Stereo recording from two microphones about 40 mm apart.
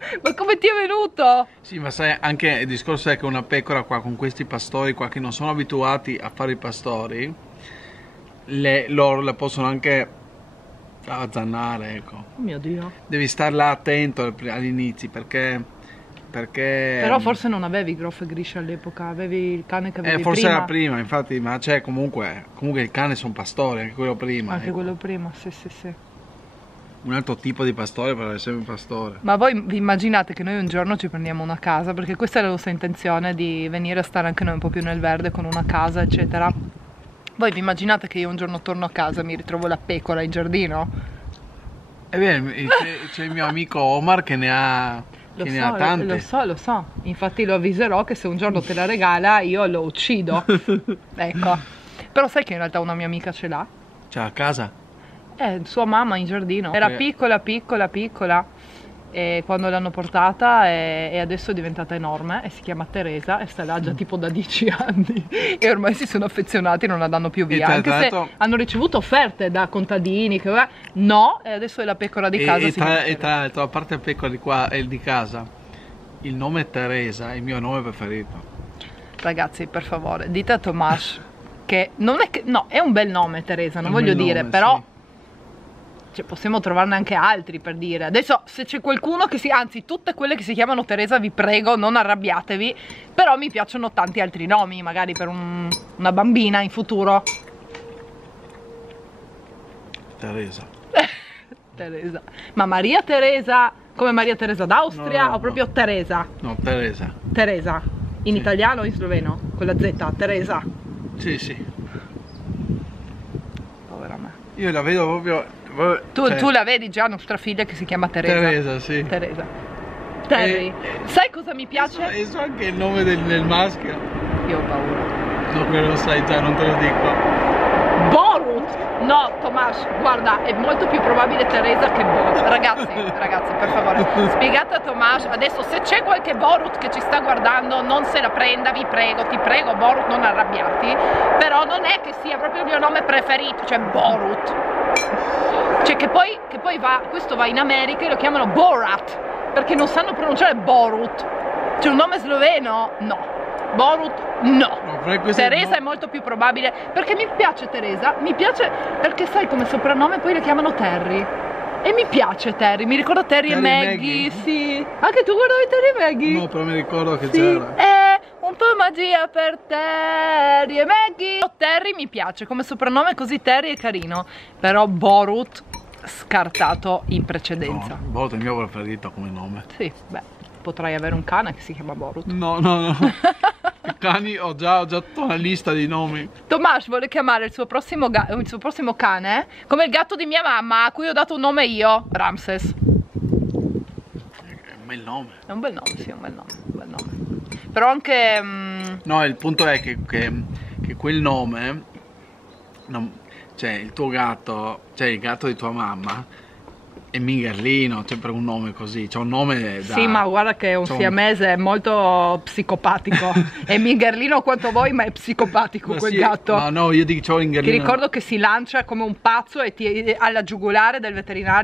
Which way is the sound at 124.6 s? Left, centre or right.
Centre.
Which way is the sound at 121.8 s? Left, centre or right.
Centre.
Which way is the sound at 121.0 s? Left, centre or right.
Centre.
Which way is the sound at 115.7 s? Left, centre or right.
Centre.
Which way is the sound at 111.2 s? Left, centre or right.
Centre.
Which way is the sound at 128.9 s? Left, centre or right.
Centre.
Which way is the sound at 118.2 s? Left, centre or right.
Centre.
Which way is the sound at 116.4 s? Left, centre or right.
Centre.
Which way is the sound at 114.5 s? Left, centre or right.
Left.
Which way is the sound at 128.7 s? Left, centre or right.
Centre.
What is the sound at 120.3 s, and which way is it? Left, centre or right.
Speech, centre.